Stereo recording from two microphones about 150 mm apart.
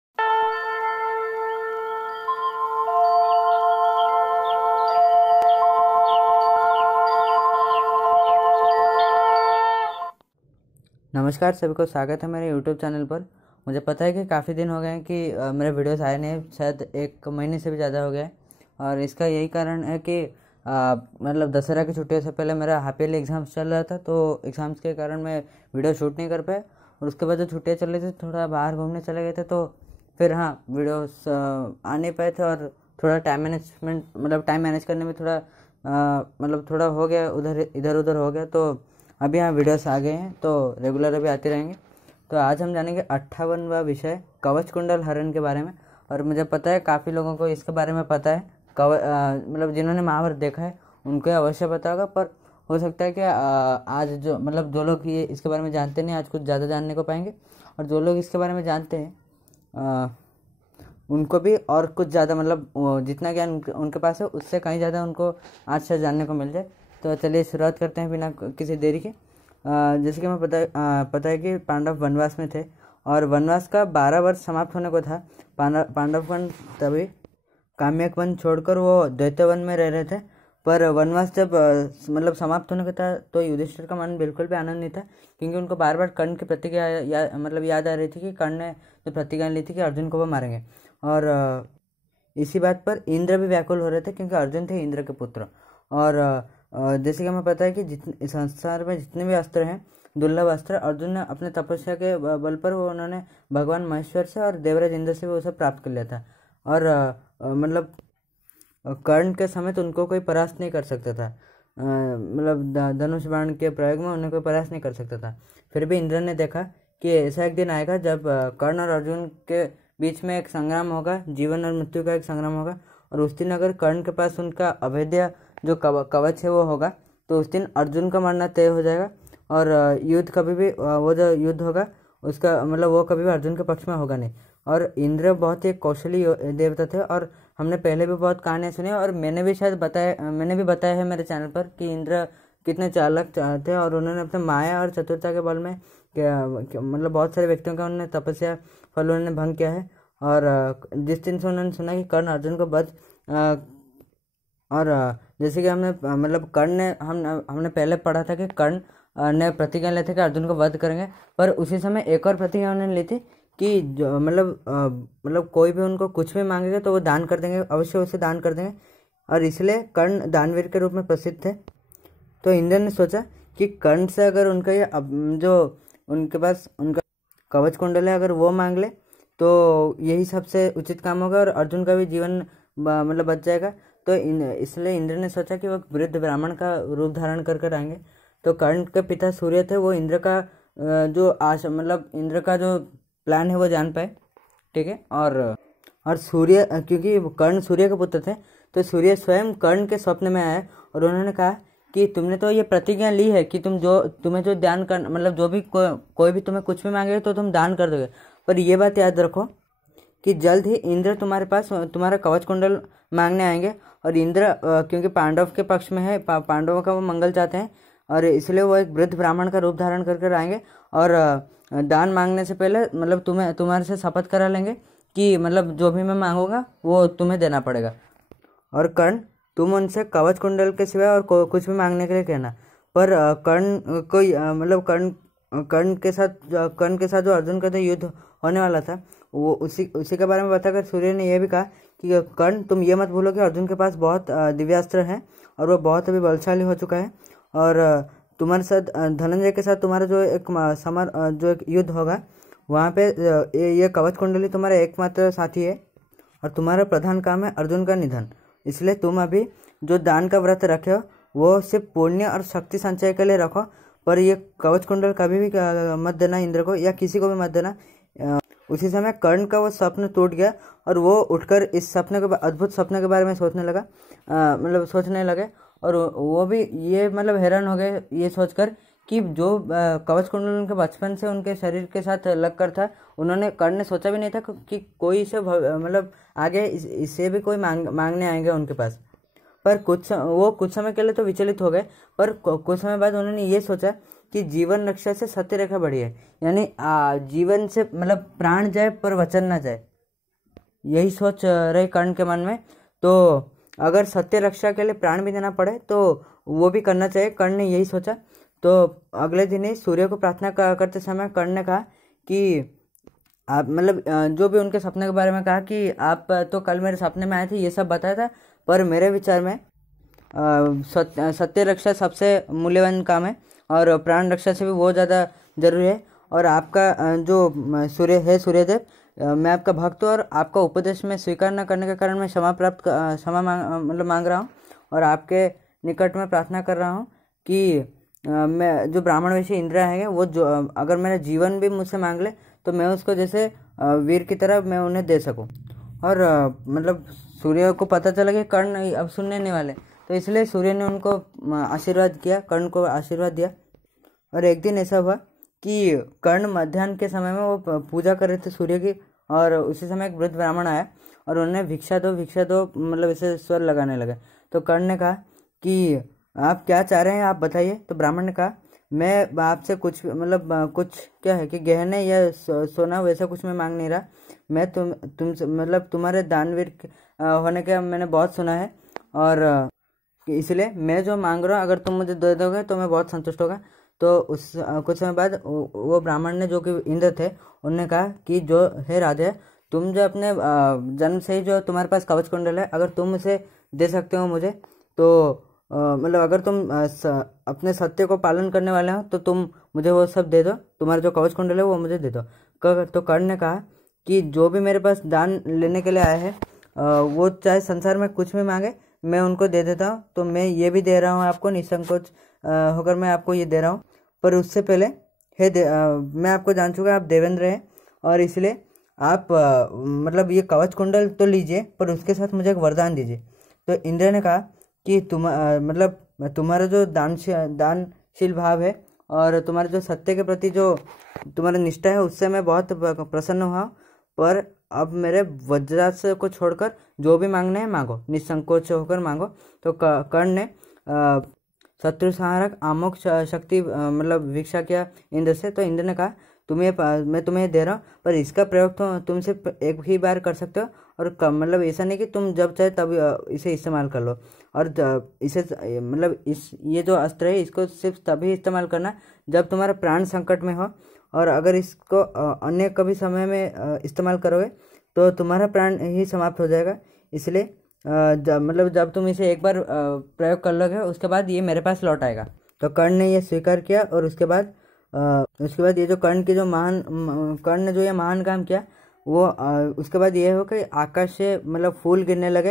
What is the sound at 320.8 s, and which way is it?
Speech, 5° left (ahead or behind).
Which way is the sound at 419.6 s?
15° left (ahead or behind).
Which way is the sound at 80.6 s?
15° left (ahead or behind).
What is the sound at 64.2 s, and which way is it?
Speech, centre (ahead or behind).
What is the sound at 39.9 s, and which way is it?
Speech, 10° right (ahead or behind).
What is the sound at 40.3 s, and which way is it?
Speech, 10° left (ahead or behind).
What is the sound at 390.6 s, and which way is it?
Speech, 15° left (ahead or behind).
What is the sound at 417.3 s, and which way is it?
Speech, 70° left (ahead or behind).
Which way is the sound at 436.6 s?
5° left (ahead or behind).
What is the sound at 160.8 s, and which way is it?
Speech, centre (ahead or behind).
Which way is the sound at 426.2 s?
10° left (ahead or behind).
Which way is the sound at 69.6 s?
5° left (ahead or behind).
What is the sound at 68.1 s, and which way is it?
Speech, 15° left (ahead or behind).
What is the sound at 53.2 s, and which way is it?
Speech, 25° left (ahead or behind).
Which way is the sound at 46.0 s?
5° right (ahead or behind).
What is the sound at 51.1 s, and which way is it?
Speech, 10° left (ahead or behind).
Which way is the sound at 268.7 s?
20° left (ahead or behind).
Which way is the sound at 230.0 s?
5° left (ahead or behind).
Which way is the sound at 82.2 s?
10° left (ahead or behind).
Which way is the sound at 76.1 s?
25° left (ahead or behind).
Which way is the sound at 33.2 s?
15° right (ahead or behind).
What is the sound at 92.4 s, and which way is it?
Speech, 15° left (ahead or behind).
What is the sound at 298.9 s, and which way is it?
Speech, 10° left (ahead or behind).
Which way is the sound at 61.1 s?
15° left (ahead or behind).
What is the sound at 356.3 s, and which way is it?
Speech, 15° left (ahead or behind).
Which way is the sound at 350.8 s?
5° left (ahead or behind).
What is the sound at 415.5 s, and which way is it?
Speech, 15° left (ahead or behind).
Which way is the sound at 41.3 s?
5° left (ahead or behind).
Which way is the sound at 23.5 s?
5° left (ahead or behind).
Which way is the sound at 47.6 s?
10° right (ahead or behind).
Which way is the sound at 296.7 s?
5° right (ahead or behind).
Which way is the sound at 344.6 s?
15° left (ahead or behind).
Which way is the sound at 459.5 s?
5° left (ahead or behind).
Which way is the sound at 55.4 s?
30° left (ahead or behind).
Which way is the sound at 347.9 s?
Centre (ahead or behind).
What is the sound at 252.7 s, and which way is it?
Speech, 15° left (ahead or behind).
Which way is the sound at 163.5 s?
5° left (ahead or behind).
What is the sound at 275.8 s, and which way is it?
Speech, 10° left (ahead or behind).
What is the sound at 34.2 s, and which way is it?
Speech, 5° left (ahead or behind).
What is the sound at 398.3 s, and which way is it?
Speech, centre (ahead or behind).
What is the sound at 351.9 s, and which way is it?
Speech, 20° left (ahead or behind).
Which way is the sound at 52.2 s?
Centre (ahead or behind).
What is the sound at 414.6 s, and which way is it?
Speech, centre (ahead or behind).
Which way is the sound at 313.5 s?
10° left (ahead or behind).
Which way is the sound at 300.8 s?
10° left (ahead or behind).